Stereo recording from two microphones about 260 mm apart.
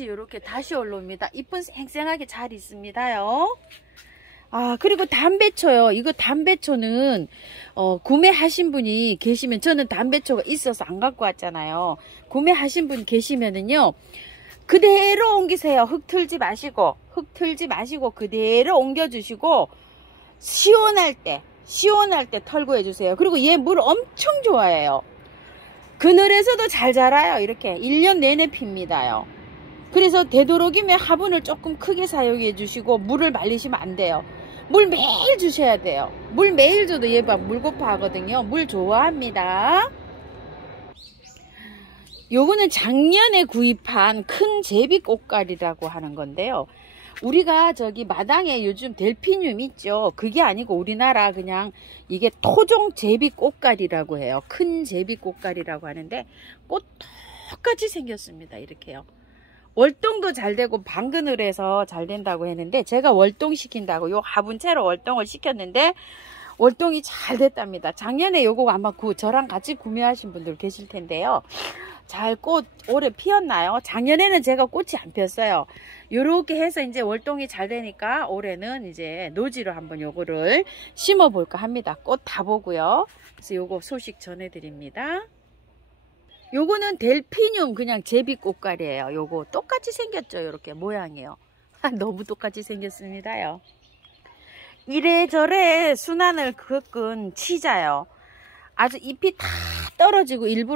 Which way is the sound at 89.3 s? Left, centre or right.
Centre.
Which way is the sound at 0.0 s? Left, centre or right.
Centre.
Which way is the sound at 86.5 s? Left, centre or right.
Centre.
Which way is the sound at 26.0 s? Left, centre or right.
Centre.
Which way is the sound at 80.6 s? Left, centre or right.
Centre.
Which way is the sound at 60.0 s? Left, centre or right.
Centre.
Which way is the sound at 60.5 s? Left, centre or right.
Centre.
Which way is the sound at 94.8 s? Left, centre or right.
Centre.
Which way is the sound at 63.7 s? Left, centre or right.
Right.